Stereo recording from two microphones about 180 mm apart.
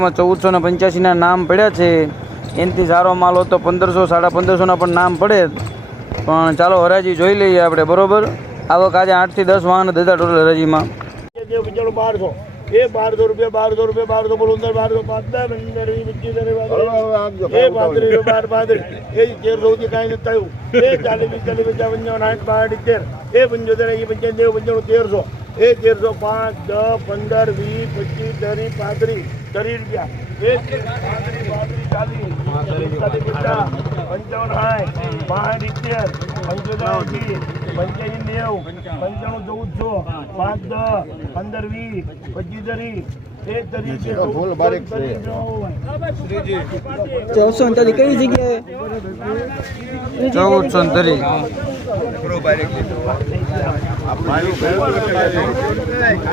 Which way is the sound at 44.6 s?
45° left (ahead or behind).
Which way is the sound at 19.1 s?
25° left (ahead or behind).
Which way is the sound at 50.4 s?
5° left (ahead or behind).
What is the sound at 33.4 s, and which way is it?
Speech, 10° left (ahead or behind).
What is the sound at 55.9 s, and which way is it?
Speech, 55° left (ahead or behind).